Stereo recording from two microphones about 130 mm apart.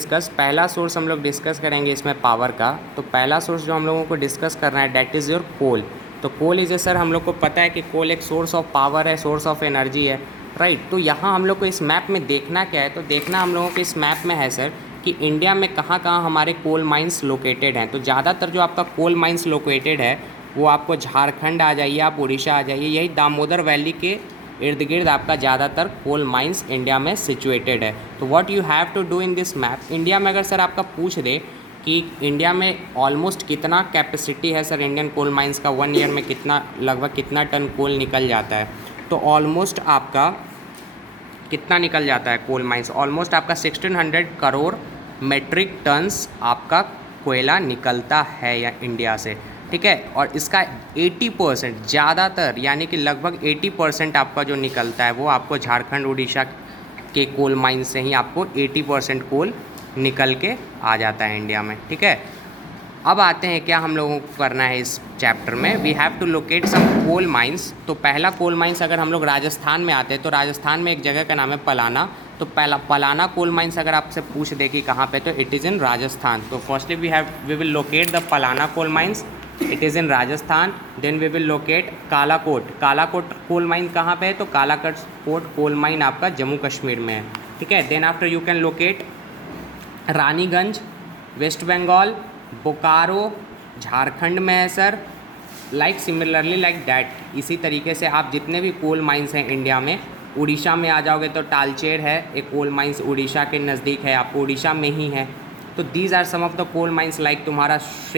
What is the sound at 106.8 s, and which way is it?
Speech, 40° right (ahead or behind).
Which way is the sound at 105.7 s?
25° right (ahead or behind).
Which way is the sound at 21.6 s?
50° right (ahead or behind).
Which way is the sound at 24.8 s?
45° right (ahead or behind).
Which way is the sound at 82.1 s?
20° right (ahead or behind).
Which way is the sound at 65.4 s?
25° right (ahead or behind).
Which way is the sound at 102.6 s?
40° right (ahead or behind).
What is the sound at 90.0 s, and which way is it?
Speech, 35° right (ahead or behind).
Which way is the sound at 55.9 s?
10° right (ahead or behind).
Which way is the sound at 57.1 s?
35° right (ahead or behind).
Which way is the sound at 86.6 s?
30° right (ahead or behind).